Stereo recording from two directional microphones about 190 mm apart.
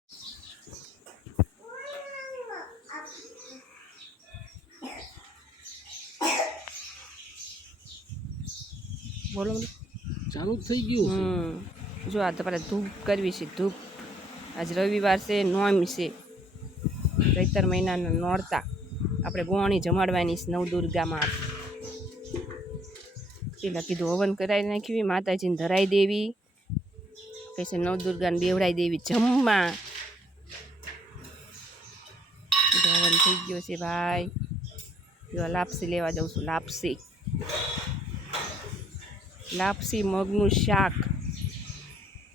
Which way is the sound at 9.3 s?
Centre (ahead or behind).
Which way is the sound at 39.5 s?
Centre (ahead or behind).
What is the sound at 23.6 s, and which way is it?
Speech, centre (ahead or behind).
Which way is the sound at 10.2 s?
20° left (ahead or behind).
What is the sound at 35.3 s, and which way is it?
Speech, centre (ahead or behind).